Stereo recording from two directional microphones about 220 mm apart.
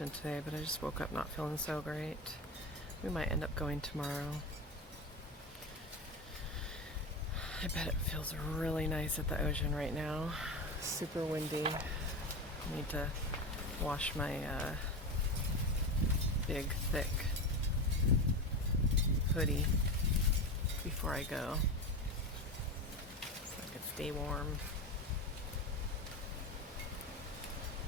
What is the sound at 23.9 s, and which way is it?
Speech, 5° left (ahead or behind).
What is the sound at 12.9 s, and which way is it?
Speech, 5° left (ahead or behind).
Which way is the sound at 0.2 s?
5° left (ahead or behind).